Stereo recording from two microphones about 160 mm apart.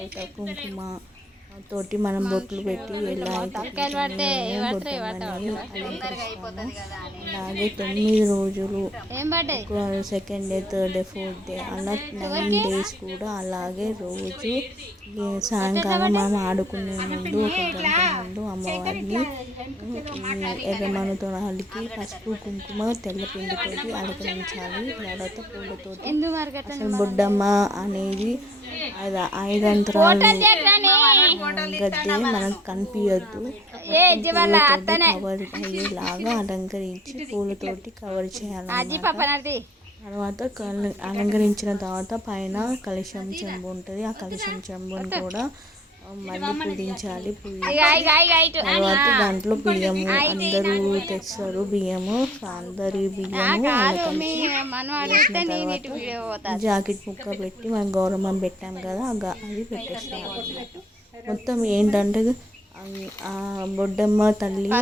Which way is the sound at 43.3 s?
65° right (ahead or behind).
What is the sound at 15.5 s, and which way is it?
Speech, 15° right (ahead or behind).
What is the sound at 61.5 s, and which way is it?
A child's voice, 10° right (ahead or behind).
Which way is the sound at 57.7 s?
20° right (ahead or behind).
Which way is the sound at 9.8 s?
Centre (ahead or behind).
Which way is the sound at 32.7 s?
15° right (ahead or behind).